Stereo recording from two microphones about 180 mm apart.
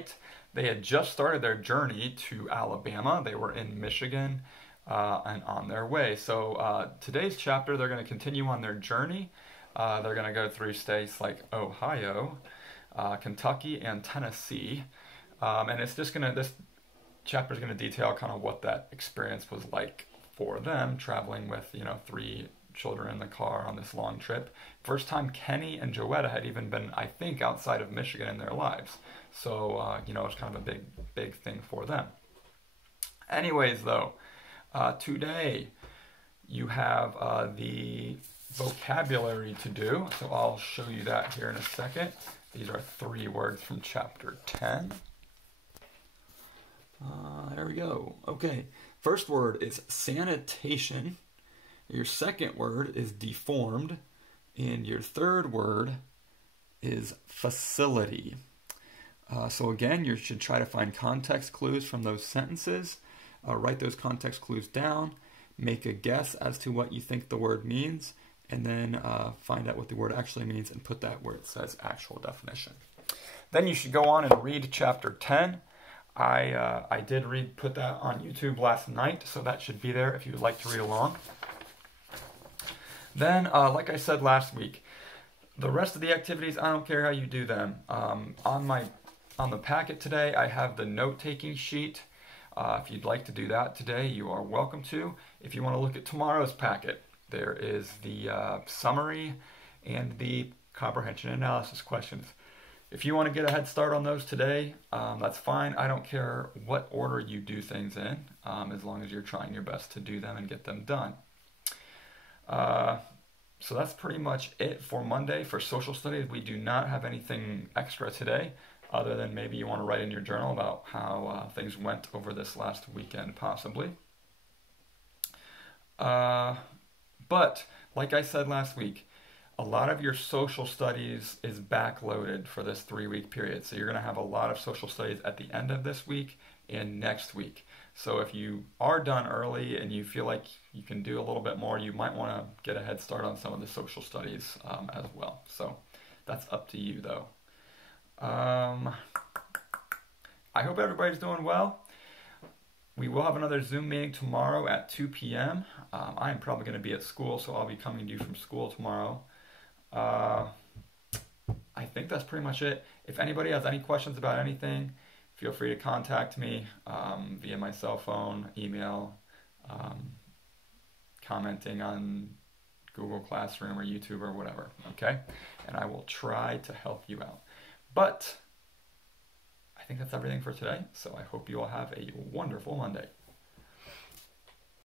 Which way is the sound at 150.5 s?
5° left (ahead or behind).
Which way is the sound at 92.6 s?
5° right (ahead or behind).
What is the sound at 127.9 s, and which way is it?
Speech, centre (ahead or behind).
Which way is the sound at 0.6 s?
5° right (ahead or behind).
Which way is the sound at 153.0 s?
5° left (ahead or behind).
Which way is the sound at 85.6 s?
Centre (ahead or behind).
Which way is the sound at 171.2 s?
5° left (ahead or behind).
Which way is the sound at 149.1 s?
5° left (ahead or behind).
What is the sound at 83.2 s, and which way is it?
Speech, 5° right (ahead or behind).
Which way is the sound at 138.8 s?
Centre (ahead or behind).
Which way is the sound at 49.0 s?
45° right (ahead or behind).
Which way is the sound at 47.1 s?
30° right (ahead or behind).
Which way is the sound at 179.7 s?
Centre (ahead or behind).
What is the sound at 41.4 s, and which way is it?
Speech, 5° left (ahead or behind).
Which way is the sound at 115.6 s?
Centre (ahead or behind).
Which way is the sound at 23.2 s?
Centre (ahead or behind).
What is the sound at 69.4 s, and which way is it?
Speech, 45° right (ahead or behind).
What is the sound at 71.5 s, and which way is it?
Speech, 20° right (ahead or behind).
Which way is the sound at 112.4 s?
Centre (ahead or behind).